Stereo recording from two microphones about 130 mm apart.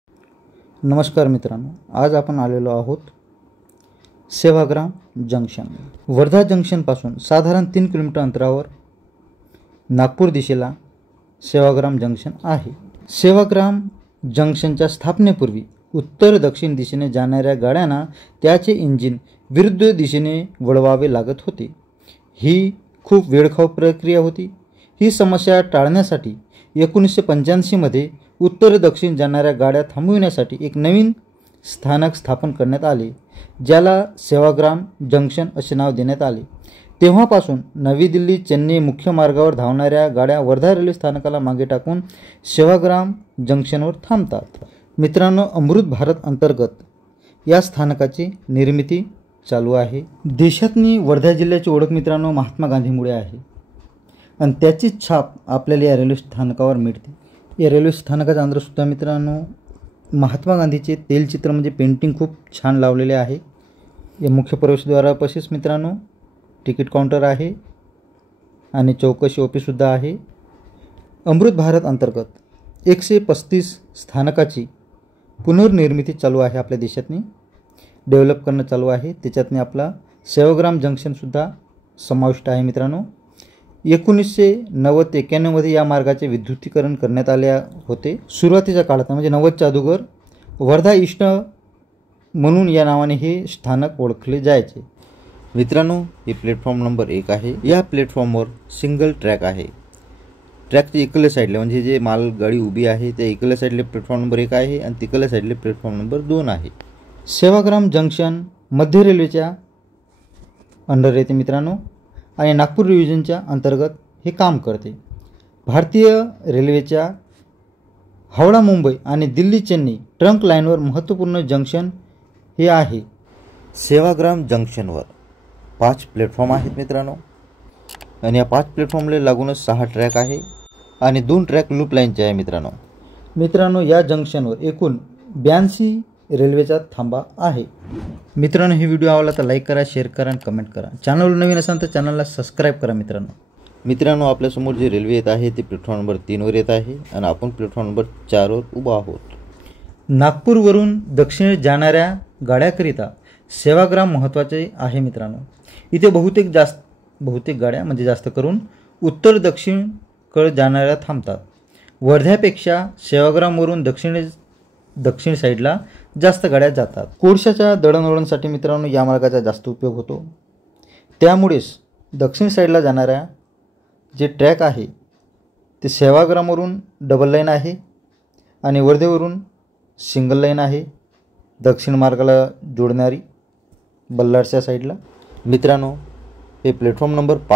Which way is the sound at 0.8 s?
10° right (ahead or behind).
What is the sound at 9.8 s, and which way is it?
Speech, 10° right (ahead or behind).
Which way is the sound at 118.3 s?
5° right (ahead or behind).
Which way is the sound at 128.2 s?
10° right (ahead or behind).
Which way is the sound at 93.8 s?
10° right (ahead or behind).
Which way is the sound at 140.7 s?
15° right (ahead or behind).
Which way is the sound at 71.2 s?
10° right (ahead or behind).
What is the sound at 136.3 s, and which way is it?
Speech, 20° right (ahead or behind).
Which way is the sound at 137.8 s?
Centre (ahead or behind).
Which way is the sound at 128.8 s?
Centre (ahead or behind).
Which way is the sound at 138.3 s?
15° right (ahead or behind).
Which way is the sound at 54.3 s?
20° right (ahead or behind).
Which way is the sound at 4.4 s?
10° right (ahead or behind).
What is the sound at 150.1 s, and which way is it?
Speech, 15° right (ahead or behind).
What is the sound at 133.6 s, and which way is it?
Speech, 30° right (ahead or behind).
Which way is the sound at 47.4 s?
5° right (ahead or behind).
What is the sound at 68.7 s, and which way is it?
Speech, 10° right (ahead or behind).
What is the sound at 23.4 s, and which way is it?
Speech, 10° right (ahead or behind).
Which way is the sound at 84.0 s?
5° right (ahead or behind).